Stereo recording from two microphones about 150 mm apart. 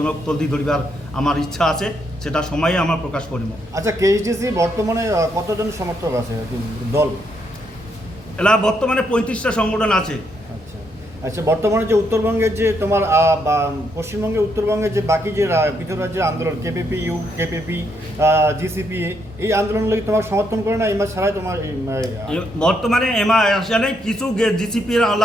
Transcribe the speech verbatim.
তলদি ধরিবার আমার ইচ্ছা আছে, সেটা সময়ে আমরা প্রকাশ করিব। আচ্ছা, কেএইচডিসি বর্তমানে কতজন সমর্থক আছে দল? এলা বর্তমানে পঁয়ত্রিশটা সংগঠন আছে। আচ্ছা আচ্ছা বর্তমানে যে উত্তরবঙ্গের যে তোমার পশ্চিমবঙ্গে উত্তরবঙ্গের যে বাকি যে পৃথক রাজ্যের আন্দোলন কেপিপি ইউ কেপিপি জিসিপি এই আন্দোলনগুলি তোমার সমর্থন করে না? এমা ছাড়াই তোমার বর্তমানে এমা আসে নাই কিছু জিসিপি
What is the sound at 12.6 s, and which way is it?
Speech, 15° right (ahead or behind).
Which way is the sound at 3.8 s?
20° right (ahead or behind).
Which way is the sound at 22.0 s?
5° left (ahead or behind).